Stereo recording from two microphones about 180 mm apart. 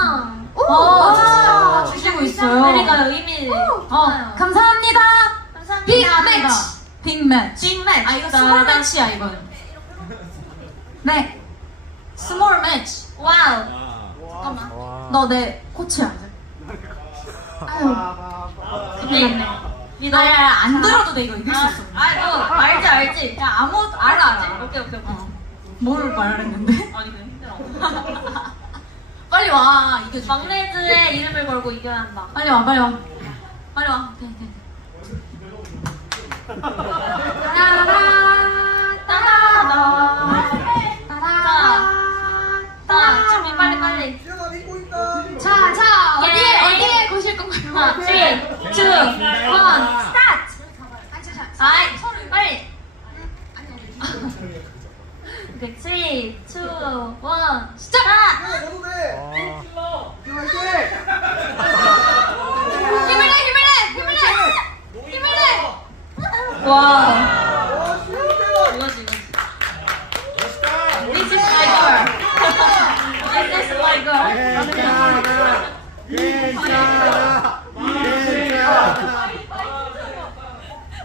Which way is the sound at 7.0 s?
20° left (ahead or behind).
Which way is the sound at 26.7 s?
20° left (ahead or behind).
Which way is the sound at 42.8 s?
25° left (ahead or behind).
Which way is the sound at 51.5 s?
25° left (ahead or behind).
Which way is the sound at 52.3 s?
20° left (ahead or behind).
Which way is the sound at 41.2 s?
25° left (ahead or behind).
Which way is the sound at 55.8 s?
25° left (ahead or behind).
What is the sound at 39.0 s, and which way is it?
Child singing, 25° left (ahead or behind).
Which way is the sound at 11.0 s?
25° left (ahead or behind).